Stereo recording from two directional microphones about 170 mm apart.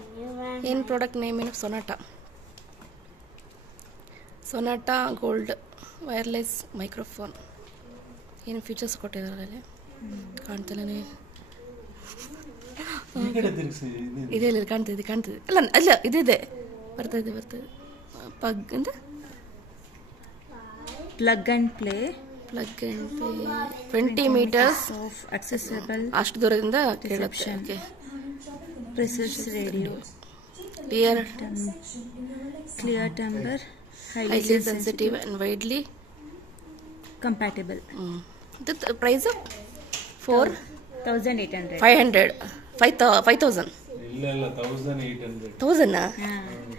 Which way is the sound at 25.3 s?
85° left.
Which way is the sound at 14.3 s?
15° right (ahead or behind).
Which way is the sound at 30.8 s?
10° right (ahead or behind).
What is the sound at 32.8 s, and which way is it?
A woman's voice, 90° left.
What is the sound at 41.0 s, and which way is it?
A woman's voice, 70° left (ahead or behind).